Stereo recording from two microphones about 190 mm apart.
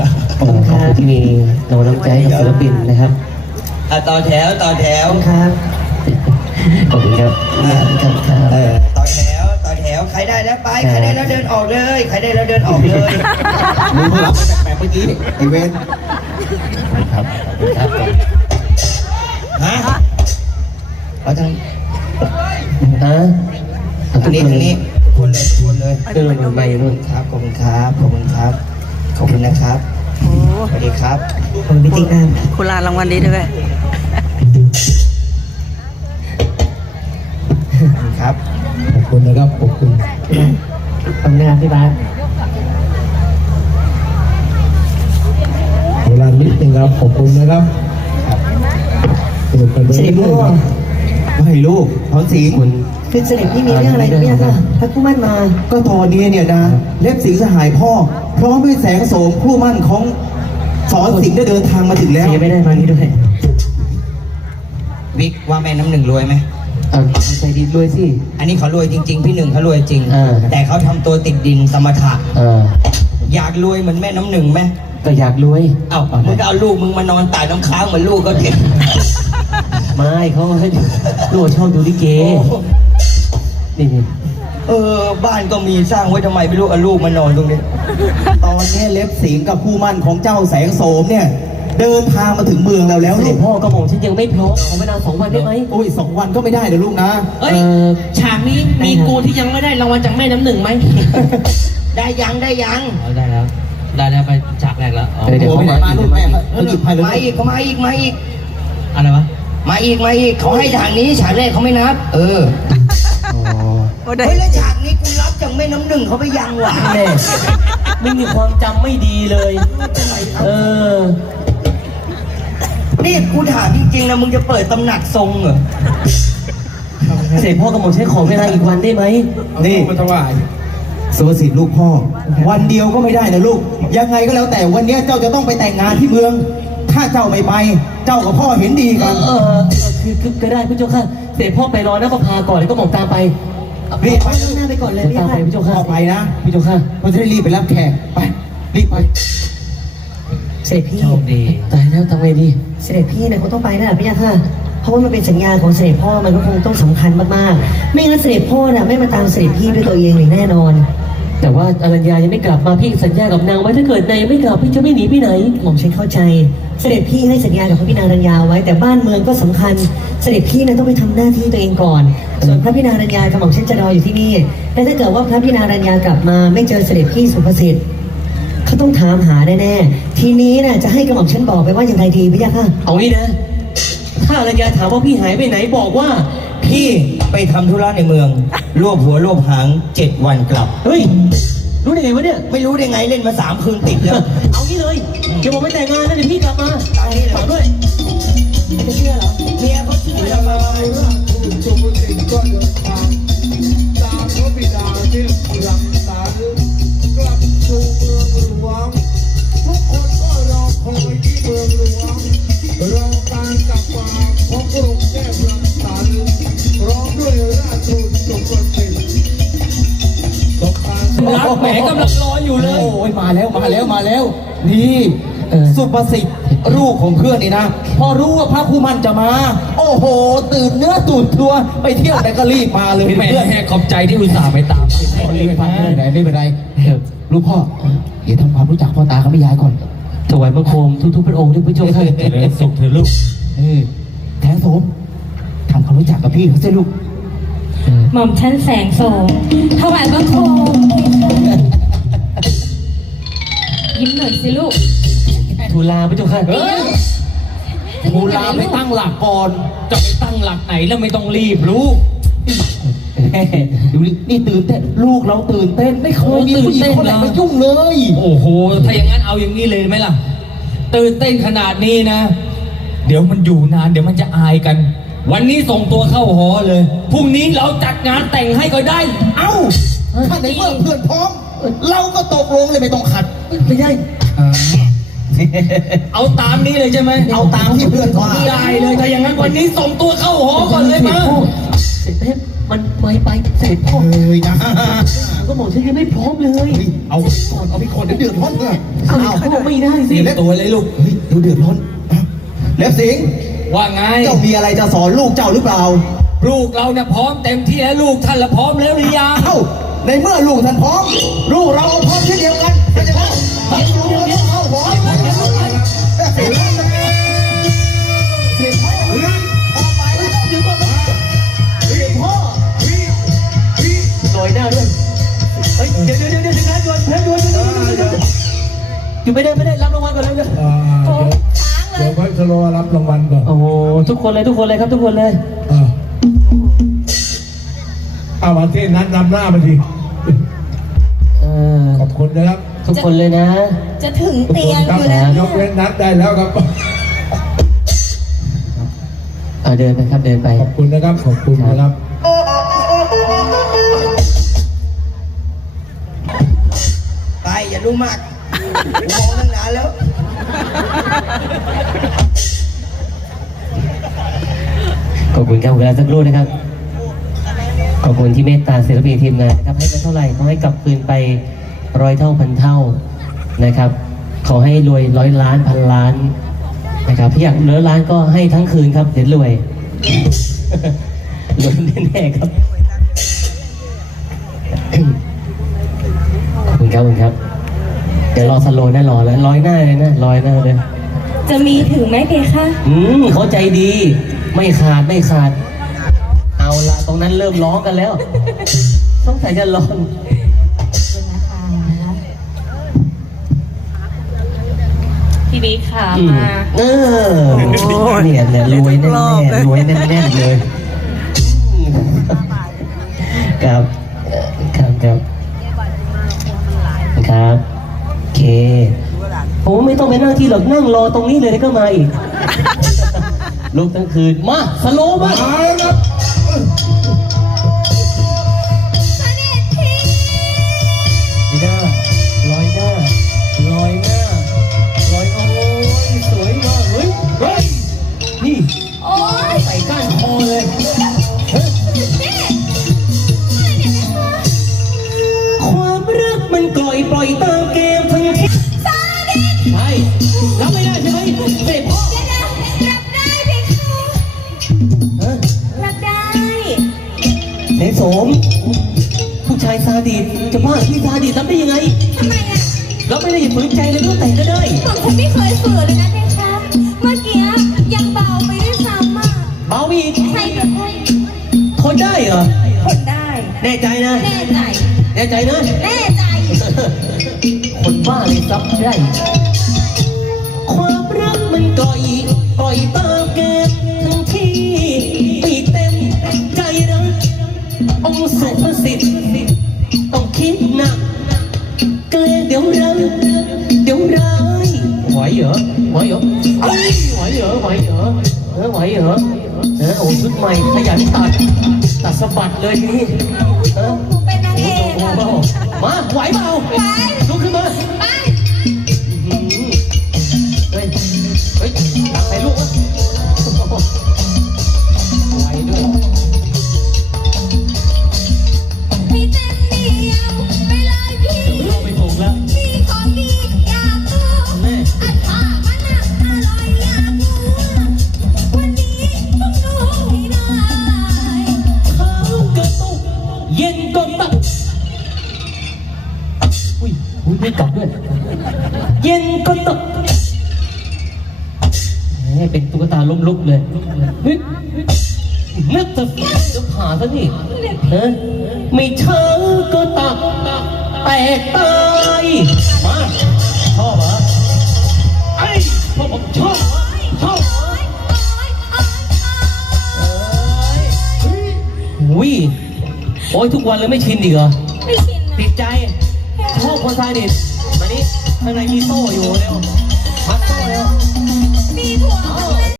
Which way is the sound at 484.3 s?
30° left (ahead or behind).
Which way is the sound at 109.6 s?
25° left (ahead or behind).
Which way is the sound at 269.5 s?
30° left (ahead or behind).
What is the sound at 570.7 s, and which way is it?
Music, 35° left (ahead or behind).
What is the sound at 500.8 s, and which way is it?
Speech, 35° left (ahead or behind).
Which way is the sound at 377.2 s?
35° left (ahead or behind).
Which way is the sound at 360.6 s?
5° right (ahead or behind).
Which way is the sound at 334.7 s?
35° left (ahead or behind).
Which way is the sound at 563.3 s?
40° left (ahead or behind).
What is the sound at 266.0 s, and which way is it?
A woman's voice, 30° left (ahead or behind).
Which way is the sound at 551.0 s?
40° left (ahead or behind).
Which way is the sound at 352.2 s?
35° left (ahead or behind).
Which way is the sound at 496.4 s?
35° left (ahead or behind).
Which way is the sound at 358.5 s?
5° right (ahead or behind).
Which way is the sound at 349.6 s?
35° left (ahead or behind).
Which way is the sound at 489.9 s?
35° left (ahead or behind).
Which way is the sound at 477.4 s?
30° left (ahead or behind).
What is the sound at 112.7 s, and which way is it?
Music, centre (ahead or behind).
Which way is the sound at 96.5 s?
30° left (ahead or behind).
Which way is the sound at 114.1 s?
Centre (ahead or behind).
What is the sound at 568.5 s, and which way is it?
Speech, 45° left (ahead or behind).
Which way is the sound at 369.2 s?
35° left (ahead or behind).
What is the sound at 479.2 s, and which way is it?
Music, 35° left (ahead or behind).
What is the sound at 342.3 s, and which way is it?
A man's voice, 30° left (ahead or behind).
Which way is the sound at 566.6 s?
45° left (ahead or behind).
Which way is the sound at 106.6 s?
30° left (ahead or behind).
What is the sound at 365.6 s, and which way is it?
Speech, 40° left (ahead or behind).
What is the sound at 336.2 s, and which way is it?
Music, 35° left (ahead or behind).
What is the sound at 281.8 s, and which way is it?
A man's voice, 30° left (ahead or behind).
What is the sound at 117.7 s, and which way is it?
Music, centre (ahead or behind).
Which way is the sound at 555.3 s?
40° left (ahead or behind).